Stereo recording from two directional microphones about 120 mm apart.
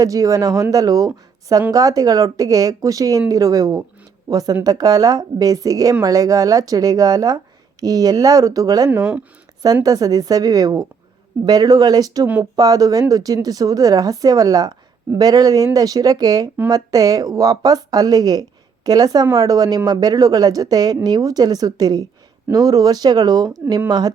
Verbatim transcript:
ಜೀವನ ಹೊಂದಲು ಸಂಗಾತಿಗಳೊಟ್ಟಿಗೆ ಖುಷಿಯಿಂದಿರುವೆವು. ವಸಂತಕಾಲ, ಬೇಸಿಗೆ, ಮಳೆಗಾಲ, ಚಳಿಗಾಲ ಈ ಎಲ್ಲ ಋತುಗಳನ್ನು ಸಂತಸದಿ ಸವಿವೆವು. ಬೆರಳುಗಳೆಷ್ಟು ಮುಪ್ಪಾದುವೆಂದು ಚಿಂತಿಸುವುದು ರಹಸ್ಯವಲ್ಲ. ಬೆರಳಿನಿಂದ ಶಿರಕ್ಕೆ ಮತ್ತೆ ವಾಪಸ್ ಅಲ್ಲಿಗೆ. ಕೆಲಸ ಮಾಡುವ ನಿಮ್ಮ ಬೆರಳುಗಳ ಜೊತೆ ನೀವು ಚಲಿಸುತ್ತೀರಿ. ನೂರು ವರ್ಷಗಳು ನಿಮ್ಮ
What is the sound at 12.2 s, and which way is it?
A woman's voice, 35° right (ahead or behind).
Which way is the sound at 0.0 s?
30° right (ahead or behind).